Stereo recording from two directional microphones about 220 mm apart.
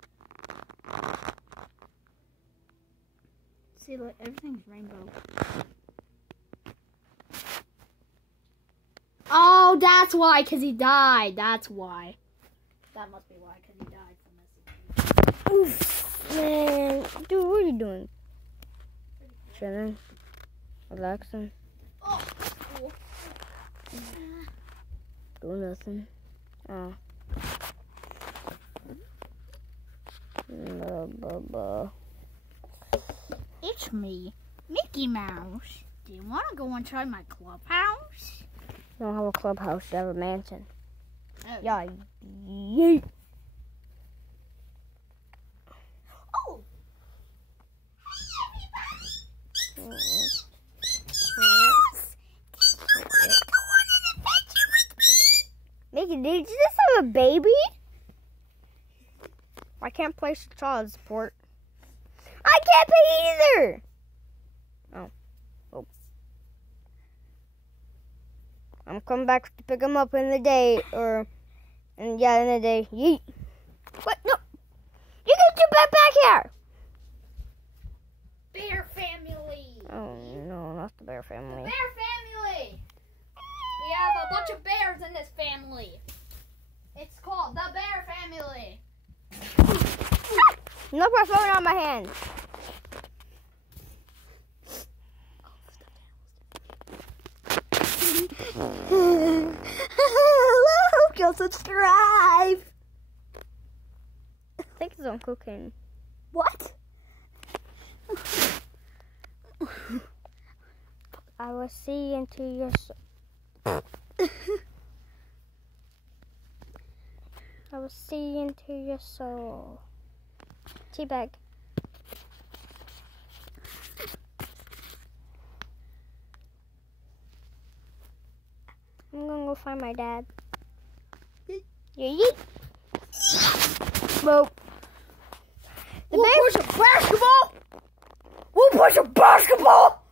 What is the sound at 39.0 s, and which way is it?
Speech, centre (ahead or behind).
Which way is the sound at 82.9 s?
5° right (ahead or behind).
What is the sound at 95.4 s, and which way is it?
Whispering, 20° right (ahead or behind).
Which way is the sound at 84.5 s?
20° right (ahead or behind).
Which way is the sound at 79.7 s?
5° right (ahead or behind).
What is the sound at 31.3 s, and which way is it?
Speech, 10° right (ahead or behind).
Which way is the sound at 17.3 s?
Centre (ahead or behind).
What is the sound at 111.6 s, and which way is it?
Speech, 25° left (ahead or behind).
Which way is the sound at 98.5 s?
10° right (ahead or behind).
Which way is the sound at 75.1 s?
5° right (ahead or behind).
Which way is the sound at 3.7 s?
5° left (ahead or behind).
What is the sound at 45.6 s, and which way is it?
Dog, 5° left (ahead or behind).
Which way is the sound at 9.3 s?
15° left (ahead or behind).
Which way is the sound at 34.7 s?
5° right (ahead or behind).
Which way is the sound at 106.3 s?
15° left (ahead or behind).